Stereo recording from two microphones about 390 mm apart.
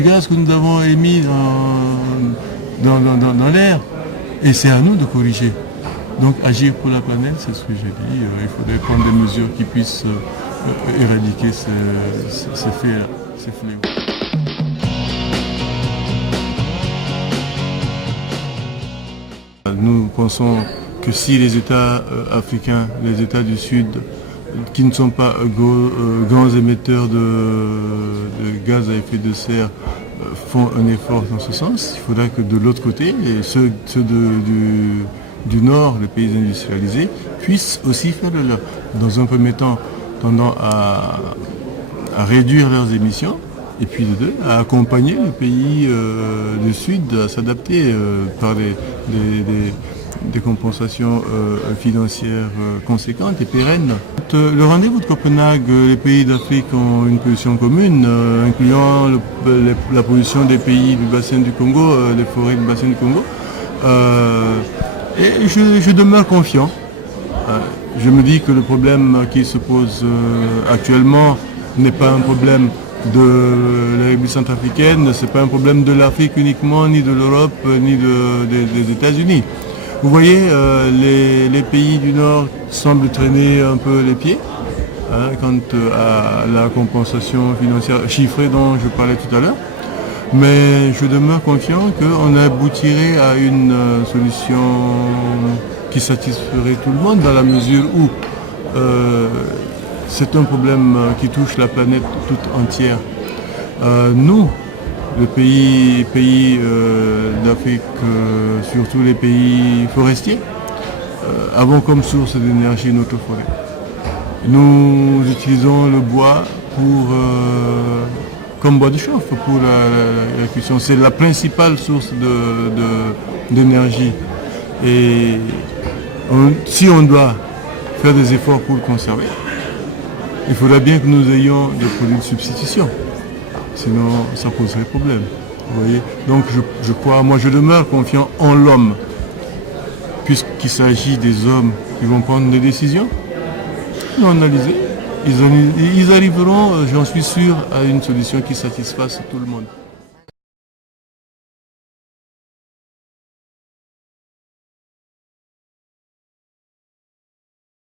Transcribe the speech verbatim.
Le gaz que nous avons émis dans, dans, dans, dans, dans l'air, et c'est à nous de corriger. Donc agir pour la planète, c'est ce que j'ai dit, il faudrait prendre des mesures qui puissent éradiquer ces, ces, ces faits, ces fléaux. Nous pensons que si les États africains, les États du Sud, qui ne sont pas grands émetteurs de, de gaz à effet de serre, font un effort dans ce sens, il faudra que de l'autre côté, ceux, ceux de, du, du Nord, les pays industrialisés, puissent aussi faire le leur. Dans un premier temps, tendant à, à réduire leurs émissions, et puis de deux, à accompagner les pays euh, du Sud à s'adapter euh, par des, des, des, des compensations euh, financières euh, conséquentes et pérennes. Le rendez-vous de Copenhague, les pays d'Afrique ont une position commune, euh, incluant le, les, la position des pays du bassin du Congo, euh, des forêts du bassin du Congo. Euh, et je, je demeure confiant. Euh, je me dis que le problème qui se pose euh, actuellement n'est pas un problème de la République centrafricaine, ce n'est pas un problème de l'Afrique uniquement, ni de l'Europe, ni de, de, des États-Unis. Vous voyez, euh, les, les pays du Nord semblent traîner un peu les pieds hein, quant à la compensation financière chiffrée dont je parlais tout à l'heure. Mais je demeure confiant qu'on aboutirait à une euh, solution qui satisferait tout le monde dans la mesure où euh, c'est un problème qui touche la planète toute entière. Euh, nous, les pays, pays euh, d'Afrique, euh, surtout les pays forestiers, euh, avons comme source d'énergie notre forêt. Nous utilisons le bois pour, euh, comme bois de chauffe pour la, la cuisson. C'est la principale source de, de, d'énergie. Et on, si on doit faire des efforts pour le conserver, il faudra bien que nous ayons des produits de substitution, sinon ça poserait problème. Vous voyez ? Donc je, je crois, moi je demeure confiant en l'homme, puisqu'il s'agit des hommes qui vont prendre des décisions, ils vont analyser, ils, ils arriveront, j'en suis sûr, à une solution qui satisfasse tout le monde.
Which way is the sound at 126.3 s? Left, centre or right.
Left.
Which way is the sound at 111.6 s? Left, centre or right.
Left.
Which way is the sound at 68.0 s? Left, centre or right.
Left.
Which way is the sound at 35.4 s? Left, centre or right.
Left.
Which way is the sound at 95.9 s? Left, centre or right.
Left.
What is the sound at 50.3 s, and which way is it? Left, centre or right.
Mantra, left.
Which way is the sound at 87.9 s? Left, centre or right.
Left.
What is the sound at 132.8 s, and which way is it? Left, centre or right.
A man's voice, left.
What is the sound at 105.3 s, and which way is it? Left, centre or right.
A man's voice, left.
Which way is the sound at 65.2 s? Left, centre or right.
Left.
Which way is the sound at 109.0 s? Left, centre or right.
Left.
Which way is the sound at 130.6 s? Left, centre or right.
Left.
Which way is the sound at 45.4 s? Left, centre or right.
Left.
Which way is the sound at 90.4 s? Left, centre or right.
Left.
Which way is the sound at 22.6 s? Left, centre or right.
Left.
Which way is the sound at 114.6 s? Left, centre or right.
Left.